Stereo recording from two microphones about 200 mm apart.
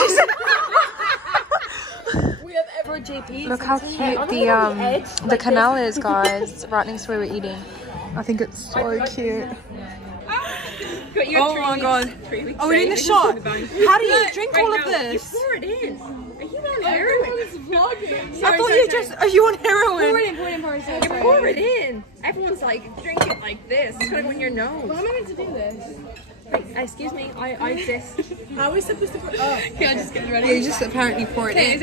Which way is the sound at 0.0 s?
10° right (ahead or behind).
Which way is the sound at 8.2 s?
15° right (ahead or behind).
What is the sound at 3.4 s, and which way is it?
A woman's voice, 15° right (ahead or behind).